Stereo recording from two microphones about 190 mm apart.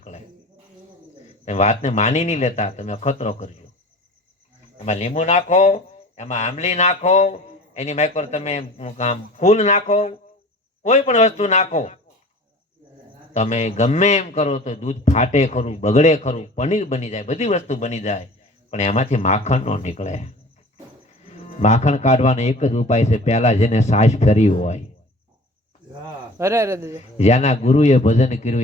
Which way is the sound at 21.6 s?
35° left (ahead or behind).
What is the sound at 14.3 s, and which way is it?
A man's voice, 35° left (ahead or behind).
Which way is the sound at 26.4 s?
15° right (ahead or behind).